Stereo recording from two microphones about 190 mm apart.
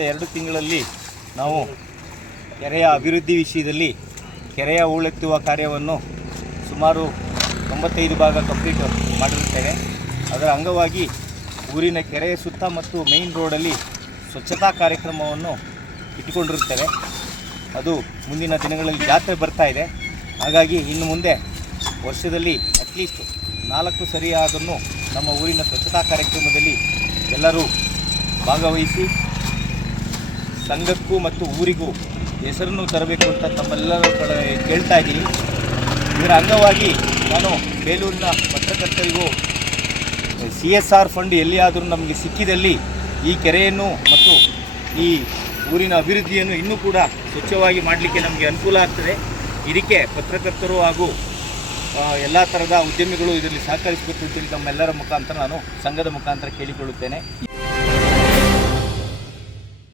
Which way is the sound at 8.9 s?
35° right (ahead or behind).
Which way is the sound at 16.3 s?
30° right (ahead or behind).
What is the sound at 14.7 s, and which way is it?
Speech, 40° right (ahead or behind).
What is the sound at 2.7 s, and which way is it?
Speech, 40° right (ahead or behind).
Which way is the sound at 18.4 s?
10° right (ahead or behind).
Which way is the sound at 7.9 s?
40° right (ahead or behind).